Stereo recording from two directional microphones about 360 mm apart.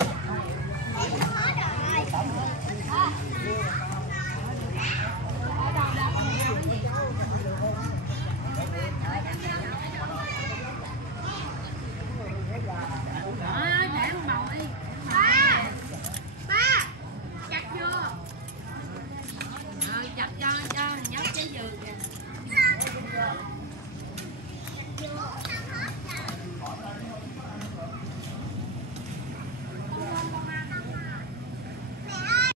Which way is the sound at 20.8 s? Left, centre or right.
Right.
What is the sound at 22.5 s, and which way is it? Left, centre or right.
Children playing, right.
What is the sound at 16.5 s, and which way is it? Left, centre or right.
Children playing, right.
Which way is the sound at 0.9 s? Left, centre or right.
Centre.